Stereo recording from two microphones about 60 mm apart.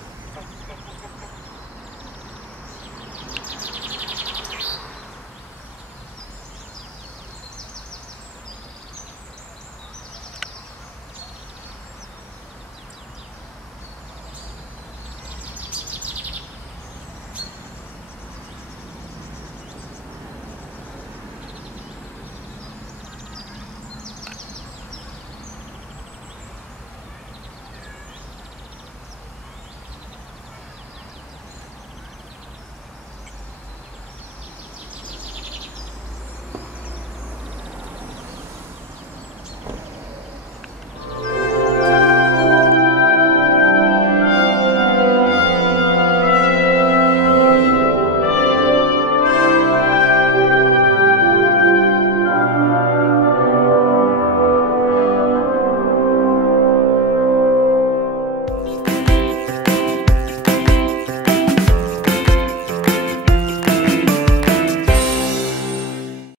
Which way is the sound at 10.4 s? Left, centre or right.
Centre.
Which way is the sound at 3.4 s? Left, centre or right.
Right.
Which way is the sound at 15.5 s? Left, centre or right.
Right.